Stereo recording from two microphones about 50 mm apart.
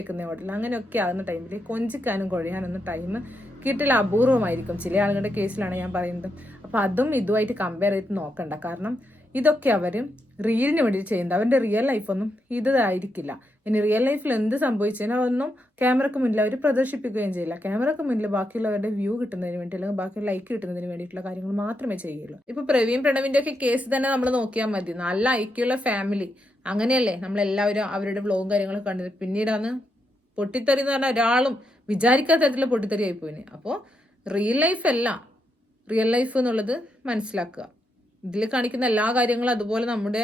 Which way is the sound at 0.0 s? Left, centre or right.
Right.